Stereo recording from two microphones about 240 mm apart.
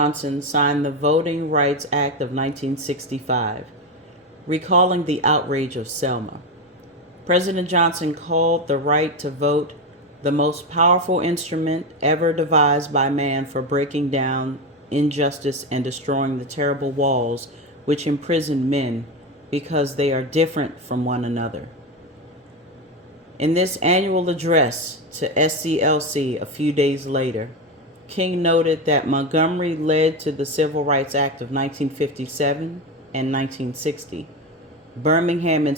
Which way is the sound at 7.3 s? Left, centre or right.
Right.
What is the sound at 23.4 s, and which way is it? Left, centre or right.
Speech, right.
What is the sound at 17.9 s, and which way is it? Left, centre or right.
Speech, right.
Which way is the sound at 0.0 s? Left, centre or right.
Right.